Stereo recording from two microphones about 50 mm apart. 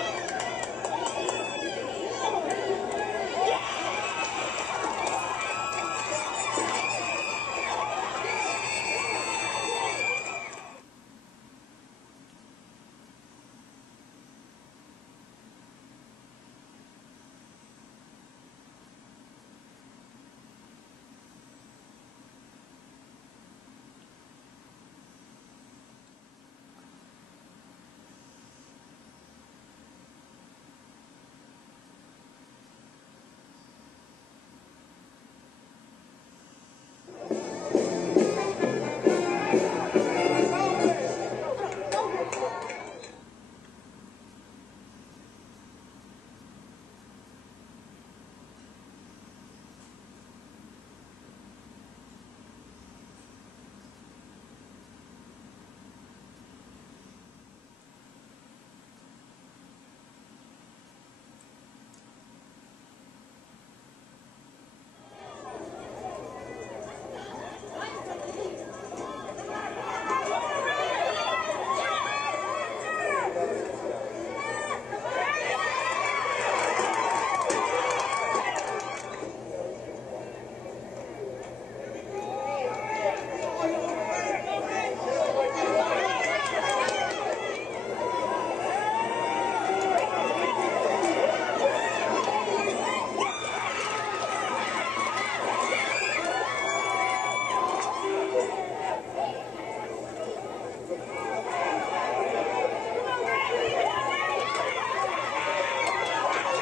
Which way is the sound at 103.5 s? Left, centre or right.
Centre.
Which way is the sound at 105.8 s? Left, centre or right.
Centre.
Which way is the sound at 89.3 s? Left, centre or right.
Centre.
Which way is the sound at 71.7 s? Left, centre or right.
Centre.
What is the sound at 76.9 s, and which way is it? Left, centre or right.
Run, centre.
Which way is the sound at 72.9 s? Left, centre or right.
Centre.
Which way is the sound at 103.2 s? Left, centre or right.
Centre.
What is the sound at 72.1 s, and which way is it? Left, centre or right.
Run, centre.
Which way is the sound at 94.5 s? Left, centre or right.
Right.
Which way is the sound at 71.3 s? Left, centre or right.
Left.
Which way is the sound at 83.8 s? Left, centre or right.
Centre.